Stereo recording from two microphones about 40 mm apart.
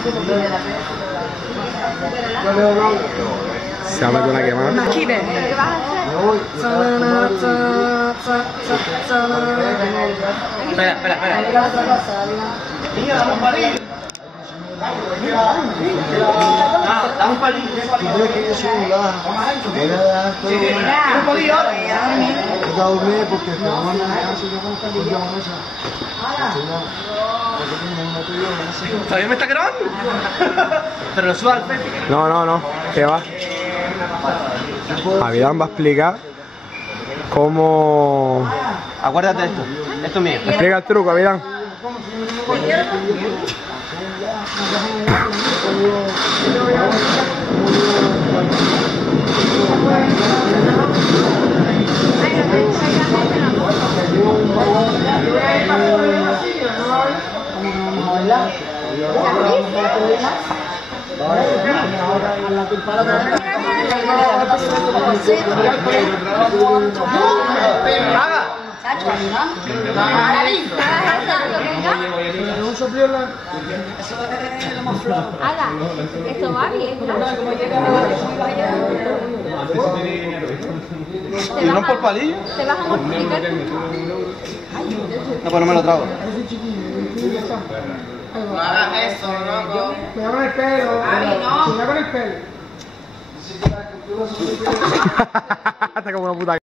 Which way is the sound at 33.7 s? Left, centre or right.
Centre.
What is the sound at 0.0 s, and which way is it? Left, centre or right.
Speech, centre.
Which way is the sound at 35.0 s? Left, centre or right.
Centre.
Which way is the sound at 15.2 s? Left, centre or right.
Centre.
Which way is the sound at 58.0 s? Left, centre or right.
Centre.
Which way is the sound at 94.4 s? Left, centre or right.
Centre.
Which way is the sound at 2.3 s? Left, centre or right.
Centre.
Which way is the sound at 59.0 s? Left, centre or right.
Centre.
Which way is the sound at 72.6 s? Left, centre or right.
Centre.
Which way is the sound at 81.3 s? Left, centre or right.
Centre.